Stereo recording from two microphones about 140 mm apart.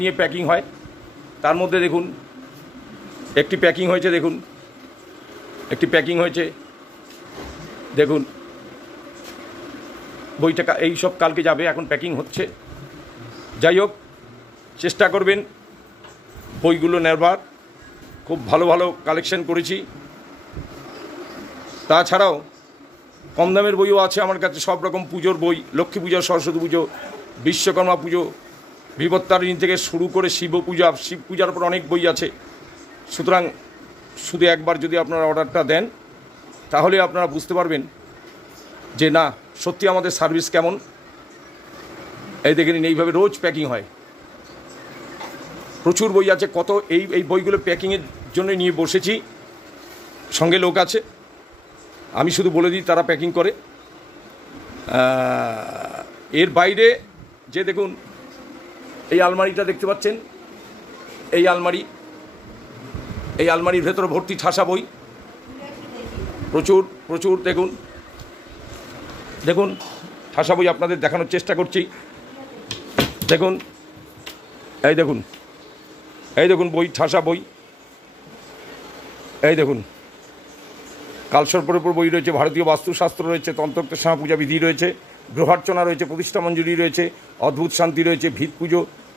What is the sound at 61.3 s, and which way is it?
Speech, 5° left (ahead or behind).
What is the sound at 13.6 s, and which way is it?
A man's voice, 10° left (ahead or behind).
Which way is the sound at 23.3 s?
10° right (ahead or behind).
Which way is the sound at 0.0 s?
10° left (ahead or behind).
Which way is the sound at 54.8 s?
5° right (ahead or behind).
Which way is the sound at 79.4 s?
10° right (ahead or behind).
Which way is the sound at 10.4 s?
10° left (ahead or behind).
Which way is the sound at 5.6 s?
Centre (ahead or behind).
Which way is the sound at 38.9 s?
10° right (ahead or behind).